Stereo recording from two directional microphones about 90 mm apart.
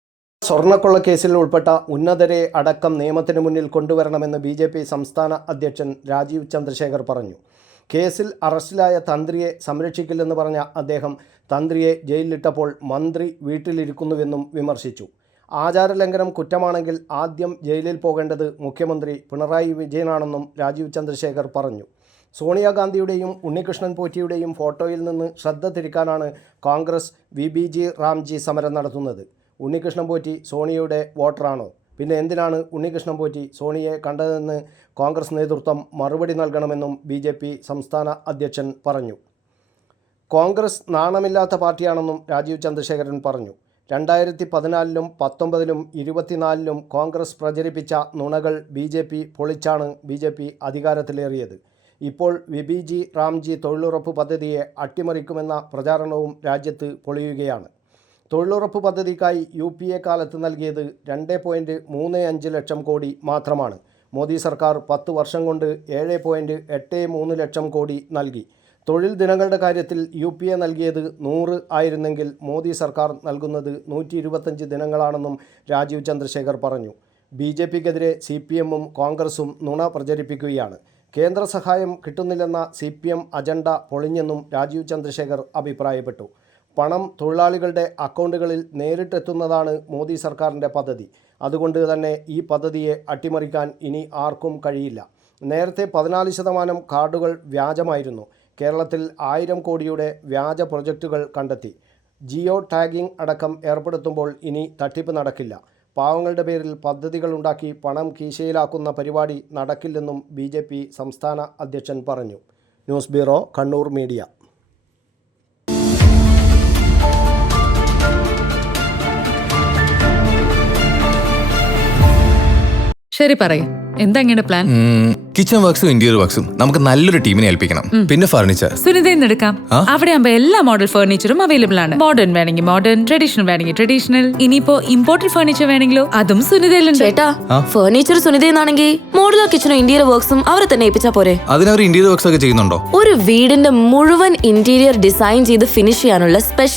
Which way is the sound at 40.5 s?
35° right (ahead or behind).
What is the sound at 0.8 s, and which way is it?
A man's voice, 45° right (ahead or behind).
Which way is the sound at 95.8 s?
40° right (ahead or behind).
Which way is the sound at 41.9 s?
25° right (ahead or behind).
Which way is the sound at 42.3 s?
45° right (ahead or behind).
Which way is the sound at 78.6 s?
15° right (ahead or behind).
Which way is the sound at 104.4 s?
50° right (ahead or behind).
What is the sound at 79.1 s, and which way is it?
Speech, 35° right (ahead or behind).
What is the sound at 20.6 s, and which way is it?
A man's voice, 30° right (ahead or behind).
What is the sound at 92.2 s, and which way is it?
Speech, 45° right (ahead or behind).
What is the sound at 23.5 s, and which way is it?
Speech, 30° right (ahead or behind).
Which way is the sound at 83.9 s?
40° right (ahead or behind).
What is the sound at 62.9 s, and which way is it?
Speech, 40° right (ahead or behind).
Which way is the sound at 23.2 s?
10° right (ahead or behind).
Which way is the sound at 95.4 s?
20° right (ahead or behind).